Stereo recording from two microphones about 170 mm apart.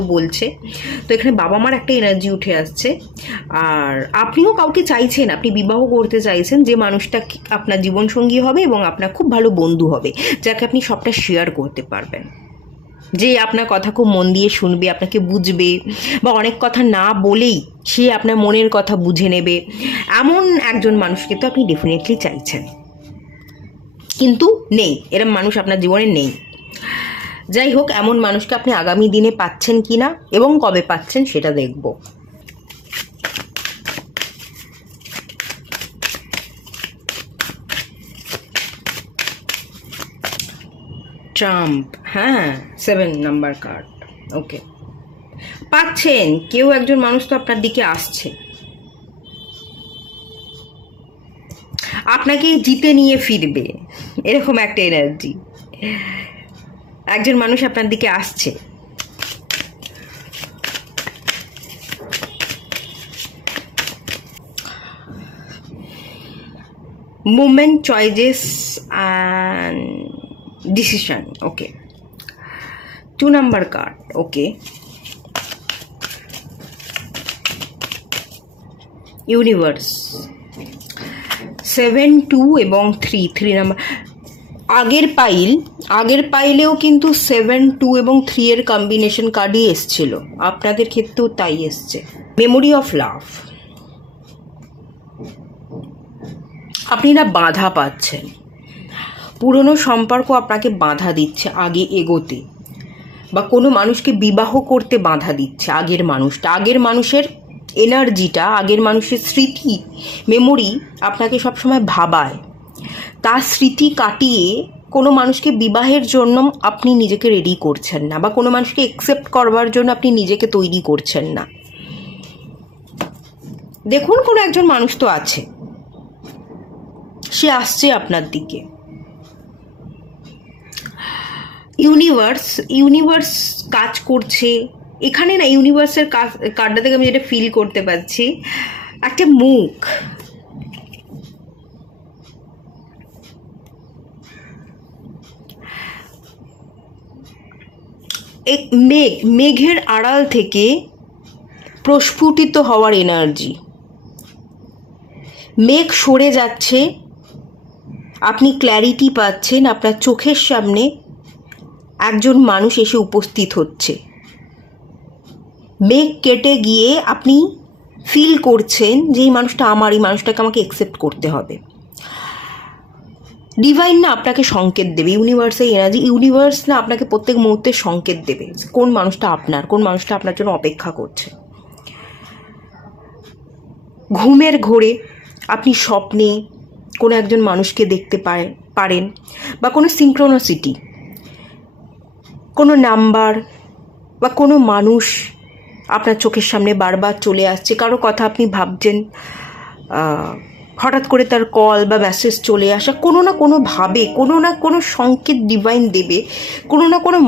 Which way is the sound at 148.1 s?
45° left (ahead or behind).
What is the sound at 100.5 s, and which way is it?
Speech, 20° left (ahead or behind).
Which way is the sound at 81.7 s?
65° left (ahead or behind).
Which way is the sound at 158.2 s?
25° left (ahead or behind).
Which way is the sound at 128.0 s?
40° left (ahead or behind).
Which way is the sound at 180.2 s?
15° left (ahead or behind).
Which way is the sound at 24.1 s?
40° left (ahead or behind).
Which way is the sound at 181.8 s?
15° left (ahead or behind).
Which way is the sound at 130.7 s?
55° left (ahead or behind).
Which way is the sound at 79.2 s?
65° left (ahead or behind).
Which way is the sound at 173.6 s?
25° left (ahead or behind).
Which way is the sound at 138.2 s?
55° left (ahead or behind).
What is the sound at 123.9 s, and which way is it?
A woman's voice, 30° left (ahead or behind).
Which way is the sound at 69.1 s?
60° left (ahead or behind).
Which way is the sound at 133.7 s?
60° left (ahead or behind).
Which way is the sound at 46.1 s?
80° left.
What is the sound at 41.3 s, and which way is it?
Speech, 55° left (ahead or behind).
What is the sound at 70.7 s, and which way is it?
Speech, 55° left (ahead or behind).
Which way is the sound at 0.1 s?
65° left (ahead or behind).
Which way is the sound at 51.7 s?
70° left (ahead or behind).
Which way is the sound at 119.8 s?
25° left (ahead or behind).